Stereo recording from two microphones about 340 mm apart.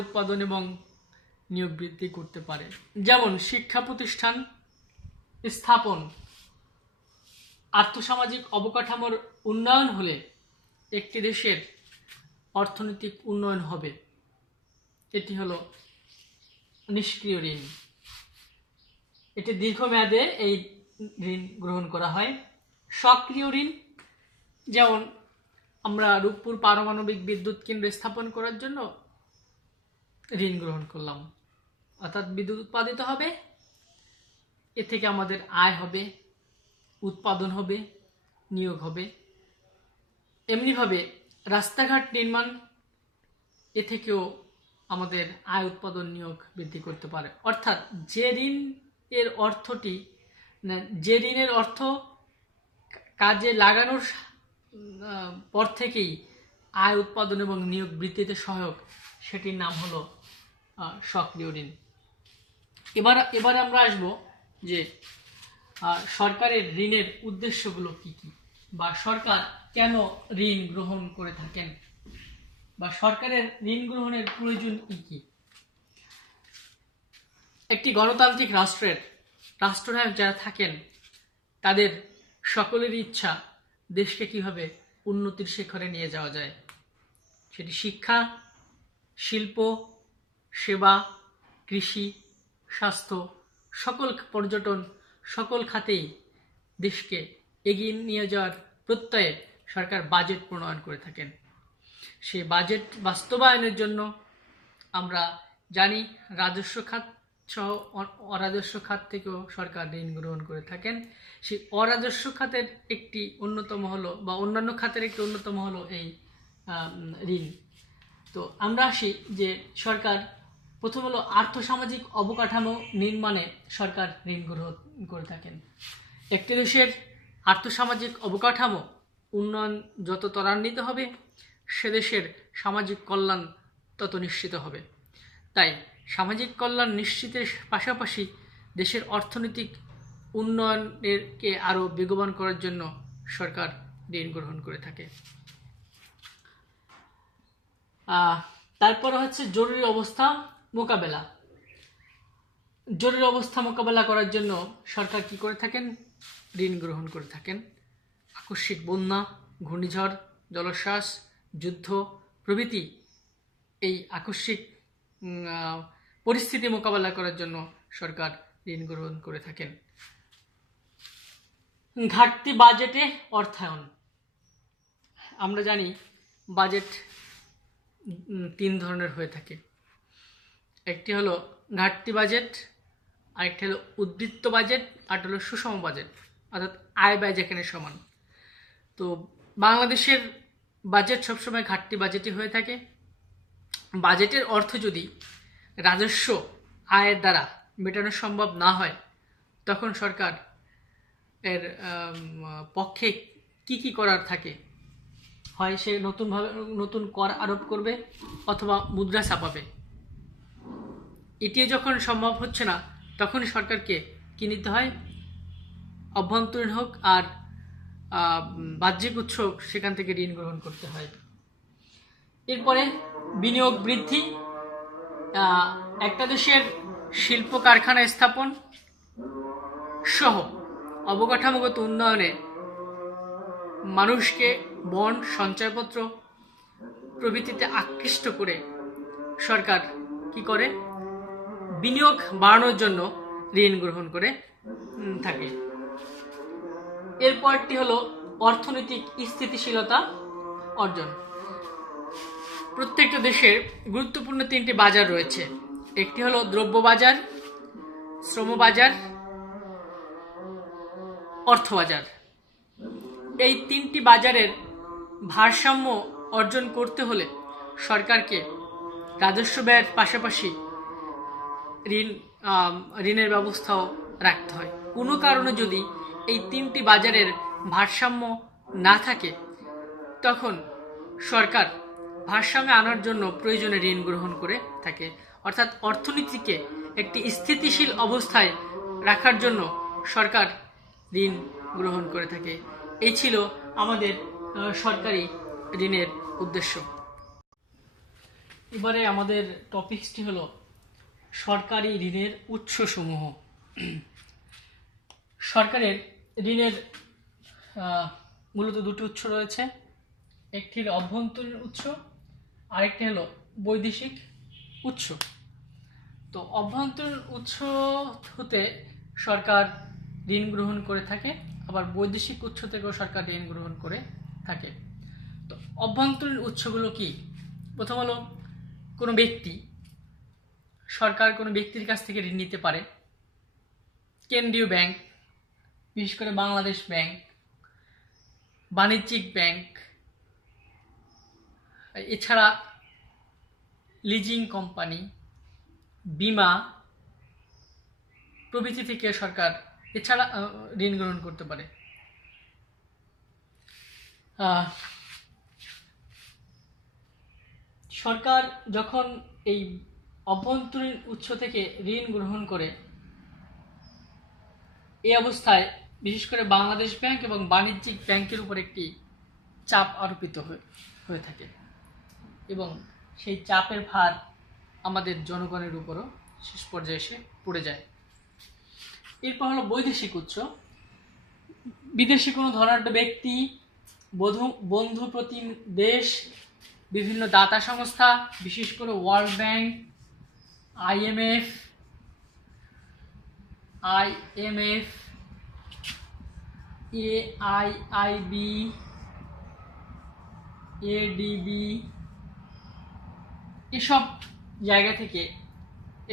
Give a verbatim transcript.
উৎপাদন এবং নিয়োগ বৃদ্ধি করতে পারে। যেমন শিক্ষা প্রতিষ্ঠান স্থাপন, আর্থসামাজিক অবকাঠামোর উন্নয়ন হলে একটি দেশের অর্থনৈতিক উন্নয়ন হবে। এটি হলো নিষ্ক্রিয় ঋণ। এটি দীর্ঘমেয়াদে এই ঋণ গ্রহণ করা হয়। সক্রিয় ঋণ, যেমন আমরা রূপপুর পারমাণবিক বিদ্যুৎ কেন্দ্র স্থাপন করার জন্য ঋণ গ্রহণ করলাম, অর্থাৎ বিদ্যুৎ উৎপাদিত হবে, এ থেকে আমাদের আয় হবে, উৎপাদন হবে, নিয়োগ হবে। এমনিভাবে রাস্তাঘাট নির্মাণ, এ থেকেও আমাদের আয়, উৎপাদন, নিয়োগ বৃদ্ধি করতে পারে। অর্থাৎ যে ঋণ এর অর্থটি যে ঋণের অর্থ কাজে লাগানোর পর থেকেই আয়, উৎপাদন এবং নিয়োগ বৃদ্ধিতে সহায়ক, সেটির নাম হলো সক্রিয় ঋণ। এবার এবারে আমরা আসব যে সরকারের ঋণের উদ্দেশ্যগুলো কি কি, বা সরকার কেন ঋণ গ্রহণ করে থাকেন, বা সরকারের ঋণ গ্রহণের প্রয়োজন কি কি। একটি গণতান্ত্রিক রাষ্ট্রের রাষ্ট্রনায়ক যারা থাকেন তাদের সকলেরই ইচ্ছা দেশকে কিভাবে উন্নতির শিখরে নিয়ে যাওয়া যায়। সেটি শিক্ষা, শিল্প, সেবা, কৃষি, স্বাস্থ্য, সকল পর্যটন, সকল খাতেই দেশকে এগিয়ে নিয়ে যাওয়ার প্রত্যয়ে সরকার বাজেট প্রণয়ন করে থাকেন। সেই বাজেট বাস্তবায়নের জন্য আমরা জানি রাজস্ব খাত সহ অরাজস্ব খাত থেকেও সরকার ঋণ গ্রহণ করে থাকেন। সেই অরাজস্ব খাতের একটি অন্যতম হলো, বা অন্যান্য খাতের একটি অন্যতম হলো এই ঋণ। তো আমরা আসি যে সরকার প্রথম হলো আর্থসামাজিক অবকাঠামো নির্মাণে সরকার ঋণ গ্রহণ করে থাকেন। একটি দেশের আর্থসামাজিক অবকাঠামো উন্নয়ন যত ত্বরান্বিত হবে, সে দেশের সামাজিক কল্যাণ তত নিশ্চিত হবে। তাই সামাজিক কল্যাণ নিশ্চিতের পাশাপাশি দেশের অর্থনৈতিক উন্নয়নকে আরও বেগবান করার জন্য সরকার ঋণ গ্রহণ করে থাকে। তারপরে হচ্ছে জরুরি অবস্থা মোকাবেলা। জরুরি অবস্থা মোকাবেলা করার জন্য সরকার কি করে থাকেন? ঋণ গ্রহণ করে থাকেন। আকস্মিক বন্যা, ঘূর্ণিঝড়, জলোচ্ছ্বাস, যুদ্ধ প্রভৃতি এই আকস্মিক পরিস্থিতি মোকাবেলা করার জন্য সরকার ঋণ গ্রহণ করে থাকেন। ঘাটতি বাজেটে অর্থায়ন। আমরা জানি বাজেট তিন ধরনের হয়ে থাকে। একটি হলো ঘাটতি বাজেট, আরেকটি হলো উদ্বৃত্ত বাজেট, আর হলো সুষম বাজেট, অর্থাৎ আয় ব্যয় যেখানে সমান। তো বাংলাদেশের বাজেট সবসময় ঘাটতি বাজেটই হয়ে থাকে। বাজেটের অর্থ যদি রাজস্ব আয়ের দ্বারা মেটানো সম্ভব না হয়, তখন সরকার এর পক্ষে কি কি করার থাকে? হয় সে নতুনভাবে নতুন কর আরোপ করবে অথবা মুদ্রা ছাপাবে। এটি যখন সম্ভব হচ্ছে না, তখন সরকারকে কি নিতে হয়? অভ্যন্তরীণ হোক আর বাহ্যিক উৎস হোক, সেখান থেকে ঋণ গ্রহণ করতে হয়। এরপরে বিনিয়োগ বৃদ্ধি, একটা দেশের শিল্প কারখানা স্থাপন সহ অবকাঠামোগত উন্নয়নে মানুষকে বন্ড, সঞ্চয়পত্র প্রভৃতিতে আকৃষ্ট করে সরকার কি করে, বিনিয়োগ বাড়ানোর জন্য ঋণ গ্রহণ করে থাকে। এরপরটি হলো অর্থনৈতিক স্থিতিশীলতা অর্জন। প্রত্যেকটা দেশের গুরুত্বপূর্ণ তিনটি বাজার রয়েছে। একটি হলো দ্রব্য বাজার, শ্রম বাজার, অর্থ বাজার। এই তিনটি বাজারের ভারসাম্য অর্জন করতে হলে সরকারকে রাজস্ব ব্যয়ের পাশাপাশি ঋণ ঋণের ব্যবস্থাও রাখতে হয়। কোনো কারণে যদি এই তিনটি বাজারের ভারসাম্য না থাকে তখন সরকার ভারসাম্যে আনার জন্য প্রয়োজনে ঋণ গ্রহণ করে থাকে। অর্থাৎ অর্থনীতিকে একটি স্থিতিশীল অবস্থায় রাখার জন্য সরকার ঋণ গ্রহণ করে থাকে। এই ছিল আমাদের সরকারি ঋণের উদ্দেশ্য। এবারে আমাদের টপিকসটি হলো সরকারি ঋণের উৎসসমূহ। সরকারের ঋণের মূলত দুটি উৎস রয়েছে, একটি হলো অভ্যন্তরীণ উৎস, আরেকটি হলো বৈদেশিক উৎস। তো অভ্যন্তরীণ উৎস হতে সরকার ঋণ গ্রহণ করে থাকে, আবার বৈদেশিক উৎস থেকেও সরকার ঋণ গ্রহণ করে থাকে। তো অভ্যন্তরীণ উৎসগুলো কি? প্রথম হলো কোনো ব্যক্তি, সরকার কোনো ব্যক্তির কাছ থেকে ঋণ নিতে পারে। কেন্দ্রীয় ব্যাংক, বিশেষ করে বাংলাদেশ ব্যাংক, বাণিজ্যিক ব্যাংক, এছাড়া লিজিং কোম্পানি, বিমা প্রভৃতি থেকে সরকার এছাড়া ঋণ গ্রহণ করতে পারে। সরকার যখন এই অভ্যন্তরীণ উৎস থেকে ঋণ গ্রহণ করে, এই অবস্থায় বিশেষ করে বাংলাদেশ ব্যাংক এবং বাণিজ্যিক ব্যাংকের উপর একটি চাপ আরোপিত হয়ে থাকে এবং সেই চাপের ভার আমাদের জনগণের উপরও শেষ পর্যায়ে এসে পড়ে যায়। এরপর হলো বৈদেশিক উৎস। বিদেশি কোনো ধনাঢ্য ব্যক্তি, বধু বন্ধু প্রতিম দেশ, বিভিন্ন দাতা সংস্থা, বিশেষ করে world bank, IMF IMF AIIB, ADB, এসব জায়গা থেকে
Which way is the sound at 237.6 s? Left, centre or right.
Centre.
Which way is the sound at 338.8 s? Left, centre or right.
Centre.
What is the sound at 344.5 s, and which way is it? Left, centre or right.
Speech, centre.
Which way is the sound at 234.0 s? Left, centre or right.
Centre.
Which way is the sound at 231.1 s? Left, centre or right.
Centre.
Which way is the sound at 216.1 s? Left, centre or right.
Centre.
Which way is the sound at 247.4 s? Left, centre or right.
Centre.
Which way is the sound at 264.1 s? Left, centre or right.
Centre.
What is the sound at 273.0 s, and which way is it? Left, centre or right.
A man's voice, centre.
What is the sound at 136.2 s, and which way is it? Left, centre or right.
Speech, centre.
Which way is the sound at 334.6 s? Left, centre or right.
Centre.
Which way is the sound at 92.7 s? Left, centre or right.
Centre.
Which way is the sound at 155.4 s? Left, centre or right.
Centre.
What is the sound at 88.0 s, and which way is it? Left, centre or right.
A woman's voice, centre.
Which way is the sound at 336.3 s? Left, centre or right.
Centre.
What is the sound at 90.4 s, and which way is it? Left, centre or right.
Speech, centre.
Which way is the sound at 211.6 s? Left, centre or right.
Centre.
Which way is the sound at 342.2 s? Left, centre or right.
Centre.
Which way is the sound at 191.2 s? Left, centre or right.
Centre.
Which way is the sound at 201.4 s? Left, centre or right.
Centre.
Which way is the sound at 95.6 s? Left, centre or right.
Centre.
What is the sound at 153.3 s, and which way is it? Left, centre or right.
Speech, centre.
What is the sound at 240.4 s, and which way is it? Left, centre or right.
Speech, centre.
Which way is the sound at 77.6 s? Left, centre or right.
Centre.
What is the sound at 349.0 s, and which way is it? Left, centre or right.
Speech, centre.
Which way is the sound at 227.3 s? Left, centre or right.
Centre.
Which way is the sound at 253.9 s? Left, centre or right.
Centre.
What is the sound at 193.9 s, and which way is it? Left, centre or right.
Speech, centre.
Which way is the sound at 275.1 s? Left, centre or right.
Centre.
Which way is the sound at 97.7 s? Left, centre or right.
Centre.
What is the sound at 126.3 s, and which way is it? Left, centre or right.
A woman's voice, centre.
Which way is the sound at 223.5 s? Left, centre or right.
Centre.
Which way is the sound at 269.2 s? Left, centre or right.
Centre.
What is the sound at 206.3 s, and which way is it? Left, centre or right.
Speech, centre.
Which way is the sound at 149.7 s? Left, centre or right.
Centre.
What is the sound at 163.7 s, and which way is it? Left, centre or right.
Speech, centre.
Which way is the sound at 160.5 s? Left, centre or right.
Centre.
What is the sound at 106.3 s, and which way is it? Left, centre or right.
Speech, centre.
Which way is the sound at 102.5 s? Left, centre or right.
Centre.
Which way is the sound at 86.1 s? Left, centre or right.
Centre.